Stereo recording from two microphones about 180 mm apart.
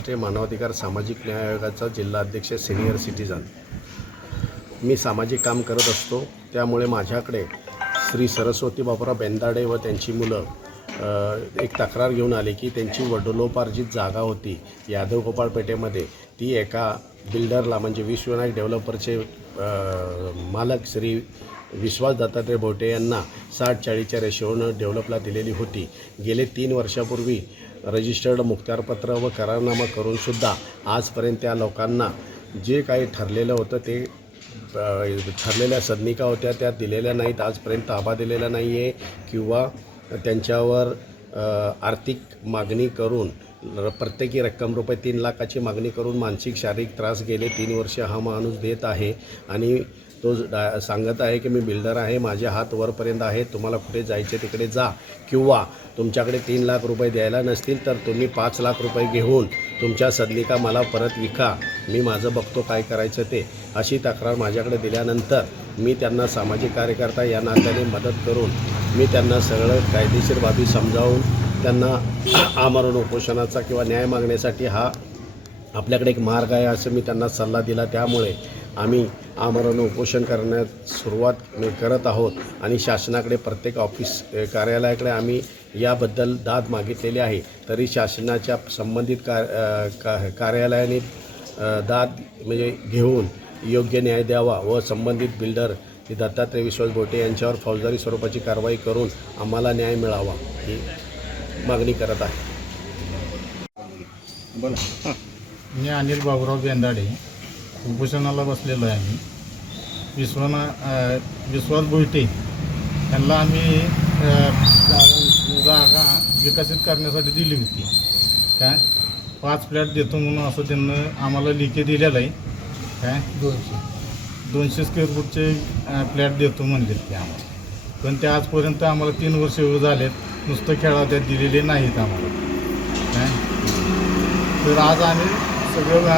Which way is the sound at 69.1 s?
5° right (ahead or behind).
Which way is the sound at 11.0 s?
5° right (ahead or behind).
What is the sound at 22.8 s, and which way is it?
Speech, 5° right (ahead or behind).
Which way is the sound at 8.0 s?
10° right (ahead or behind).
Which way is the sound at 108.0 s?
Centre (ahead or behind).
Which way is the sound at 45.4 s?
10° right (ahead or behind).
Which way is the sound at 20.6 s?
10° right (ahead or behind).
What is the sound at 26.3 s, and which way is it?
Speech, 10° right (ahead or behind).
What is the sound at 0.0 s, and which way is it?
Speech, 5° right (ahead or behind).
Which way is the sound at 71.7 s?
10° right (ahead or behind).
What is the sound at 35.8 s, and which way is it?
Speech, 10° right (ahead or behind).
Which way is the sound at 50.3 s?
10° right (ahead or behind).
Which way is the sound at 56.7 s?
10° right (ahead or behind).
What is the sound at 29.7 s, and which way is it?
Speech, 25° right (ahead or behind).